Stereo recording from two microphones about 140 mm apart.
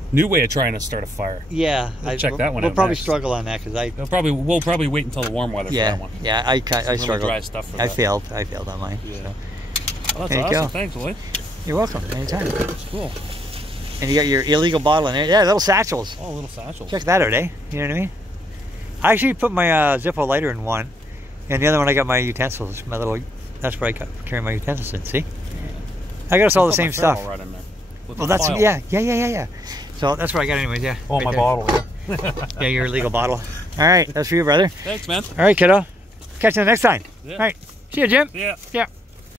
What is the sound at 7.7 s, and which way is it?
Speech, 25° right (ahead or behind).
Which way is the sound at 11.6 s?
25° right (ahead or behind).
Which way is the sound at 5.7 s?
30° right (ahead or behind).